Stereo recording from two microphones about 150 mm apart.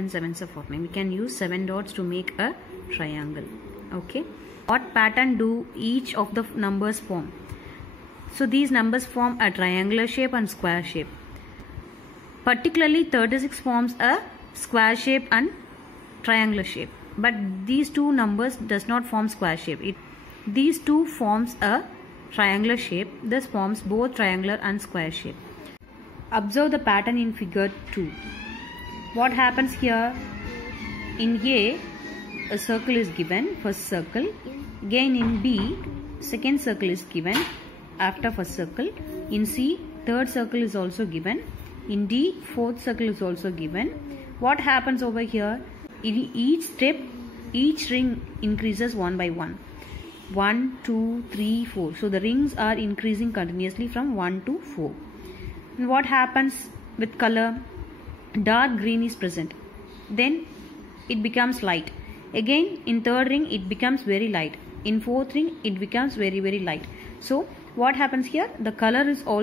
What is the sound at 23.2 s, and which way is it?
A woman's voice, 10° left (ahead or behind).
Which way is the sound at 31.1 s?
15° left (ahead or behind).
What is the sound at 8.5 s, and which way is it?
A woman's voice, 5° left (ahead or behind).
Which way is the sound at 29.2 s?
20° left (ahead or behind).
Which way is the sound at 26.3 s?
15° left (ahead or behind).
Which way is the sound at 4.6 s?
10° left (ahead or behind).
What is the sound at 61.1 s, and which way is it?
A woman's voice, 10° left (ahead or behind).